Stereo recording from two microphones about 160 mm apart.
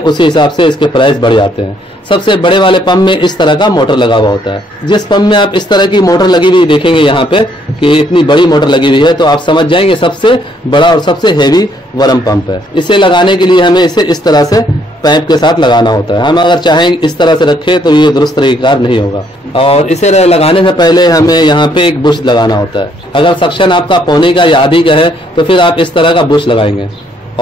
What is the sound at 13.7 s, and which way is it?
A man's voice, 25° left (ahead or behind).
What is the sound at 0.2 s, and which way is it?
A man's voice, 30° left (ahead or behind).